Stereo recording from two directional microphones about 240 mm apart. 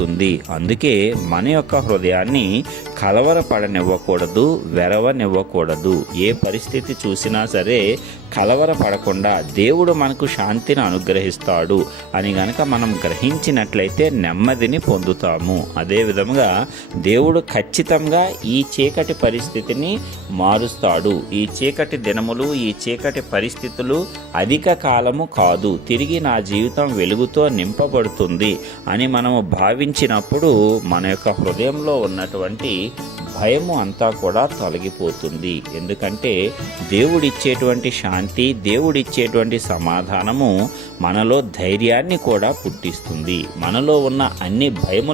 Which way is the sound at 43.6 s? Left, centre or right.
Right.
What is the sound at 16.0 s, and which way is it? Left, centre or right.
Speech, right.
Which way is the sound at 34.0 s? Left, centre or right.
Centre.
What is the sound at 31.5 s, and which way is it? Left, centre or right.
Speech, centre.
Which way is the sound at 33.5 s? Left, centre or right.
Right.